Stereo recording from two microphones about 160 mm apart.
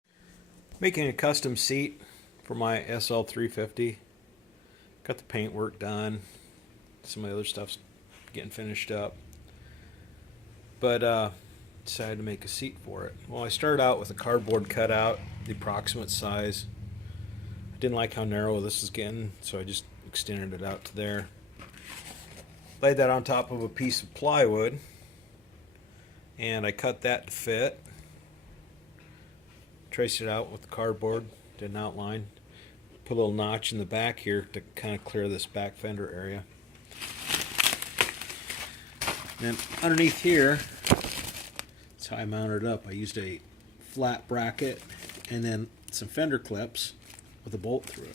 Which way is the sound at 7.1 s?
35° left (ahead or behind).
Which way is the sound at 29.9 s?
20° left (ahead or behind).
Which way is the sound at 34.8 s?
40° left (ahead or behind).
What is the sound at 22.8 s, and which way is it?
Speech, 25° left (ahead or behind).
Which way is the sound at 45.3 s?
45° left (ahead or behind).